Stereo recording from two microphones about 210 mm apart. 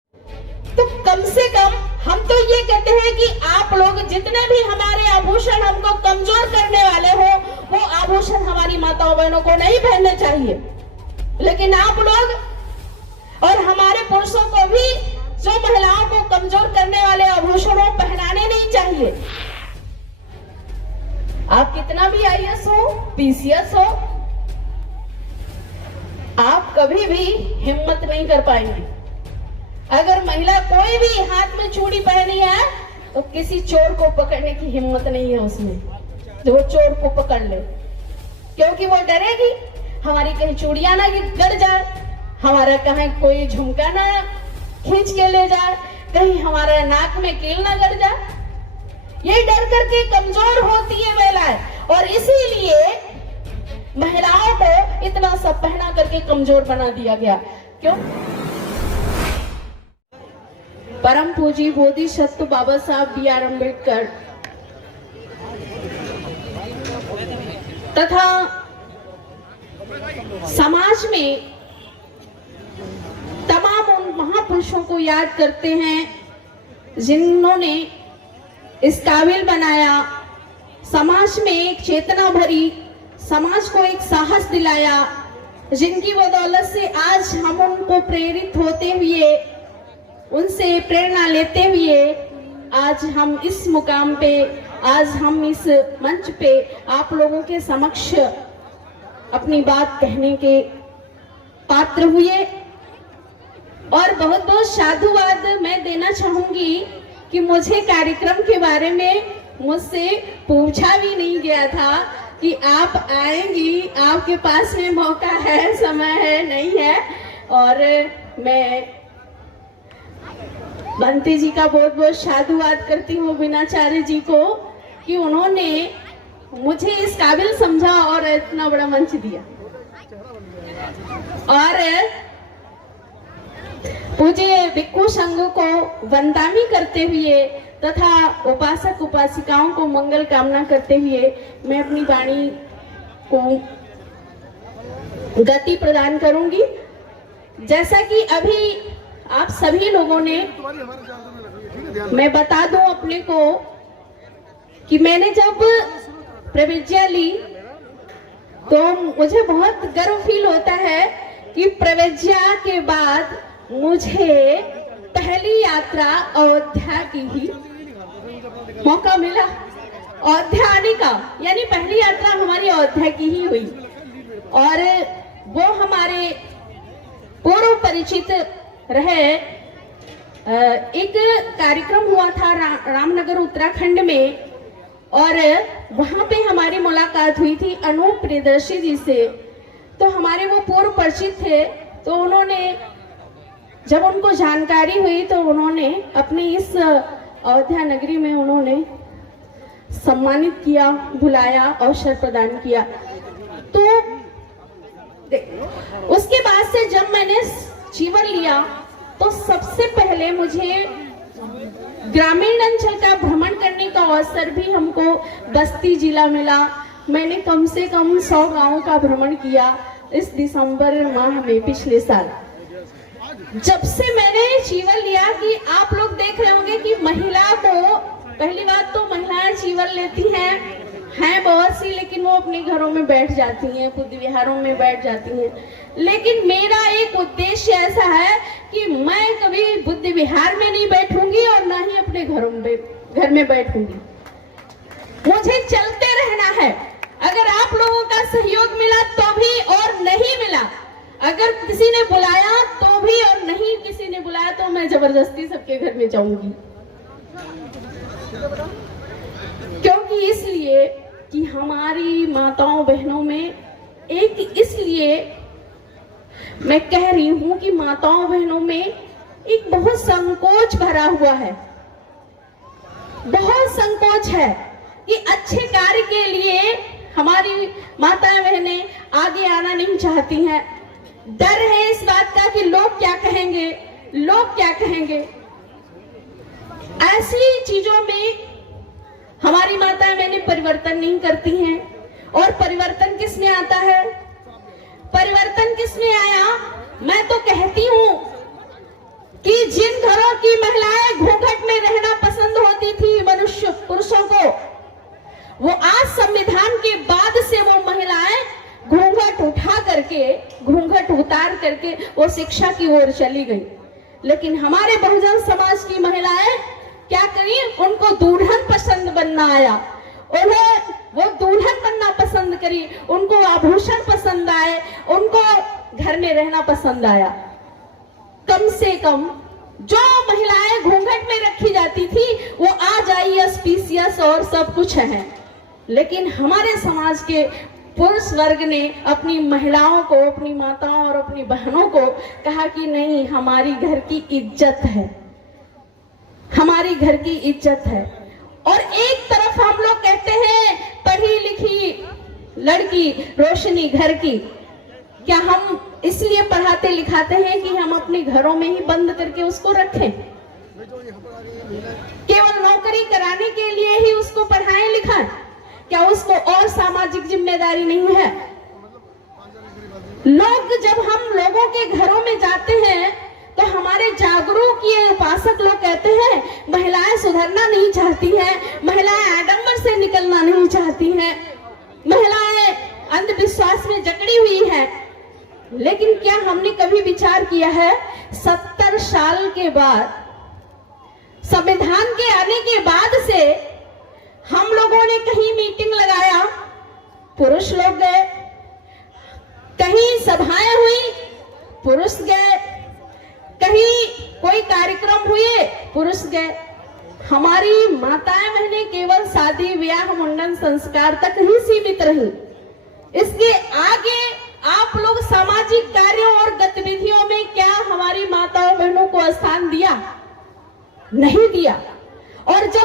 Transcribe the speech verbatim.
तो कम से कम हम तो ये कहते हैं कि आप लोग जितने भी हमारे आभूषण हमको कमजोर करने वाले हो, वो आभूषण हमारी माताओं बहनों को नहीं पहनने चाहिए। लेकिन आप लोग और हमारे पुरुषों को भी जो महिलाओं को कमजोर करने वाले आभूषणों पहनाने नहीं चाहिए। आप कितना भी आई ए एस हो, पी सी एस हो, आप कभी भी हिम्मत नहीं कर पाएंगे। अगर महिला कोई भी हाथ में चूड़ी पहनी है तो किसी चोर को पकड़ने की हिम्मत नहीं है उसमें, जो वो चोर को पकड़ ले, क्योंकि वो डरेगी हमारी कहीं चूड़ियां ना गिर जाए, हमारा कहीं कोई झुमका ना खींच के ले जाए, कहीं हमारा नाक में कील ना गड़ जाए। ये डर करके कमजोर होती है महिलाएं, और इसीलिए महिलाओं को इतना सब पहना करके कमजोर बना दिया गया। क्यों? परम पूजी बोधिसत्व बाबा साहब बी आर अम्बेडकर तथा समाज में तमाम उन महापुरुषों को याद करते हैं जिन्होंने इस काबिल बनाया, समाज में एक चेतना भरी, समाज को एक साहस दिलाया, जिनकी बदौलत से आज हम उनको प्रेरित होते हुए, उनसे प्रेरणा लेते हुए आज हम इस मुकाम पे, आज हम इस मंच पे आप लोगों के समक्ष अपनी बात कहने के पात्र हुए। और बहुत बहुत साधुवाद मैं देना चाहूंगी कि मुझे कार्यक्रम के बारे में मुझसे पूछा भी नहीं गया था कि आप आएंगी, आपके पास में मौका है, समय है, नहीं है। और मैं बंटी जी का बहुत बहुत साधुवाद करती हूँ, बीनाचार्य जी को, कि उन्होंने मुझे इस काबिल समझा और इतना बड़ा मंच दिया। और पूज्य भिक्षु संघ को वंदना करते हुए तथा उपासक उपासिकाओं को मंगल कामना करते हुए मैं अपनी वाणी को गति प्रदान करूंगी। जैसा कि अभी आप सभी लोगों ने, मैं बता दूं अपने को कि मैंने जब प्रविज्ञा ली तो मुझे बहुत गर्व फील होता है कि प्रविज्ञा के बाद मुझे पहली यात्रा अयोध्या की ही मौका मिला, अयोध्या आने का, यानी पहली यात्रा हमारी अयोध्या की ही हुई। और वो हमारे पूर्व परिचित रहे एक कार्यक्रम हुआ था रा, रामनगर उत्तराखंड में, और वहां पे हमारी मुलाकात हुई थी अनूप प्रियदर्शी जी से। तो हमारे वो पूर्व परिचित थे, तो उन्होंने, जब उनको जानकारी हुई तो उन्होंने अपनी इस अयोध्या नगरी में उन्होंने सम्मानित किया, बुलाया, अवसर प्रदान किया। तो उसके बाद से जब मैंने जीवन लिया तो सबसे पहले मुझे ग्रामीण अंचल का भ्रमण करने का अवसर भी हमको बस्ती जिला मिला। मैंने कम से कम सौ गांवों का भ्रमण किया इस दिसंबर माह में पिछले साल। जब से मैंने चीवल लिया कि आप लोग देख रहे होंगे कि महिला को, पहली बात तो महिलाएं चीवल लेती हैं हैं बहुत सी, लेकिन वो अपने घरों में बैठ जाती हैं, खुद विहारों में बैठ जाती हैं। लेकिन मेरा एक उद्देश्य ऐसा है कि मैं कभी बुद्ध विहार में नहीं बैठूंगी और ना ही अपने घरों में घर में बैठूंगी। मुझे चलते रहना है। अगर आप लोगों का सहयोग मिला तो भी और नहीं मिला, अगर किसी ने बुलाया तो भी और नहीं किसी ने बुलाया तो मैं जबरदस्ती सबके घर में जाऊंगी। क्योंकि इसलिए कि हमारी माताओं बहनों में एक, इसलिए मैं कह रही हूं कि माताओं बहनों में एक बहुत संकोच भरा हुआ है, बहुत संकोच है कि अच्छे कार्य के लिए हमारी माताएं बहनें आगे आना नहीं चाहती हैं। डर है इस बात का कि लोग क्या कहेंगे, लोग क्या कहेंगे। ऐसी चीजों में हमारी माताएं बहनें परिवर्तन नहीं करती हैं। और परिवर्तन किस में आता है? परिवर्तन किस में आया? मैं तो कहती हूं कि जिन घरों की महिलाएं घूंघट में रहना पसंद होती थी मनुष्य पुरुषों को, वो आज संविधान के बाद से वो महिलाएं घूंघट उठा करके, घूंघट उतार करके वो शिक्षा की ओर चली गई। लेकिन हमारे बहुजन समाज की महिलाएं क्या करी? उनको दुल्हन पसंद बनना आया, उन्हें वो दुल्हन बनना पसंद करी, उनको आभूषण पसंद आए, उनको घर में रहना पसंद आया। कम से कम जो महिलाएं घूंघट में रखी जाती थी वो आज I S P C S और सब कुछ है। लेकिन हमारे समाज के पुरुष वर्ग ने अपनी महिलाओं को, अपनी माताओं और अपनी बहनों को कहा कि नहीं, हमारी घर की इज्जत है, हमारी घर की इज्जत है। और एक तरफ हम लोग कहते हैं पढ़ी लिखी लड़की रोशनी घर की, क्या हम इसलिए पढ़ाते लिखाते हैं कि हम अपने घरों में ही बंद करके उसको रखें? केवल नौकरी कराने के लिए ही उसको पढ़ाएं लिखाएं? क्या उसको और सामाजिक जिम्मेदारी नहीं है? लोग, जब हम लोगों के घरों में जाते हैं तो हमारे जागरूक ये उपासक लोग कहते हैं महिलाएं सुधरना नहीं चाहती हैं, महिलाएं आडंबर से निकलना नहीं चाहती हैं, महिलाएं अंधविश्वास में जकड़ी हुई हैं। लेकिन क्या हमने कभी विचार किया है सत्तर साल के बाद, संविधान के आने के बाद से हम लोगों ने कहीं मीटिंग लगाया, पुरुष लोग गए, कहीं सभाएं हुई, पुरुष गए, कहीं कोई कार्यक्रम हुए, पुरुष गए। हमारी माताएं बहनें केवल शादी ब्याह मुंडन संस्कार तक ही सीमित रही। इसके आगे आप लोग सामाजिक कार्यों और गतिविधियों में क्या हमारी माताओं बहनों को स्थान दिया? नहीं दिया। और जब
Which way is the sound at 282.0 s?
50° right (ahead or behind).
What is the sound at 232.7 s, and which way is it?
A woman's voice, 50° right (ahead or behind).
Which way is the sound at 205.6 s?
45° right (ahead or behind).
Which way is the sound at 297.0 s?
55° right (ahead or behind).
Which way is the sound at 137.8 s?
50° right (ahead or behind).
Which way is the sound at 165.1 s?
55° right (ahead or behind).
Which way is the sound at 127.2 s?
50° right (ahead or behind).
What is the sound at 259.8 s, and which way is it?
A woman's voice, 50° right (ahead or behind).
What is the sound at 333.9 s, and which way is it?
A woman's voice, 50° right (ahead or behind).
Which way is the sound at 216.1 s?
55° right (ahead or behind).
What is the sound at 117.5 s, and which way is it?
A child's voice, 50° right (ahead or behind).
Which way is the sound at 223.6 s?
55° right (ahead or behind).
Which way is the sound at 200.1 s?
50° right (ahead or behind).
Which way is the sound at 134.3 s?
50° right (ahead or behind).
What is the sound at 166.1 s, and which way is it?
A woman's voice, 50° right (ahead or behind).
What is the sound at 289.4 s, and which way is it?
A woman's voice, 55° right (ahead or behind).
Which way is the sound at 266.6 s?
55° right (ahead or behind).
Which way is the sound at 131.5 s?
50° right (ahead or behind).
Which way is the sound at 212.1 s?
55° right (ahead or behind).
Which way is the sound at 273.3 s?
50° right (ahead or behind).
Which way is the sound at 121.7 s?
55° right (ahead or behind).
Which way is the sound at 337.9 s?
50° right (ahead or behind).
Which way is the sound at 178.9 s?
50° right (ahead or behind).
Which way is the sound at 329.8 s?
50° right (ahead or behind).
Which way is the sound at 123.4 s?
50° right (ahead or behind).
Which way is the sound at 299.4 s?
55° right (ahead or behind).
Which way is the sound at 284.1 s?
55° right (ahead or behind).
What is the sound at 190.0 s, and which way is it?
A woman's voice, 50° right (ahead or behind).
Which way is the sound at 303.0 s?
55° right (ahead or behind).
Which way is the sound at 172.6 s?
50° right (ahead or behind).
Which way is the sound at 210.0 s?
50° right (ahead or behind).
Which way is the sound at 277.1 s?
50° right (ahead or behind).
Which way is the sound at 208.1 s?
50° right (ahead or behind).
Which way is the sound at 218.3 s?
50° right (ahead or behind).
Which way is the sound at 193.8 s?
50° right (ahead or behind).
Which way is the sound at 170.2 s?
50° right (ahead or behind).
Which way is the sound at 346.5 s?
50° right (ahead or behind).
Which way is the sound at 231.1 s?
50° right (ahead or behind).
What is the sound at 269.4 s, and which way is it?
A woman's voice, 50° right (ahead or behind).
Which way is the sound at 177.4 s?
50° right (ahead or behind).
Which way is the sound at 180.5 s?
50° right (ahead or behind).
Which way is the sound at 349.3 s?
55° right (ahead or behind).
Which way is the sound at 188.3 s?
55° right (ahead or behind).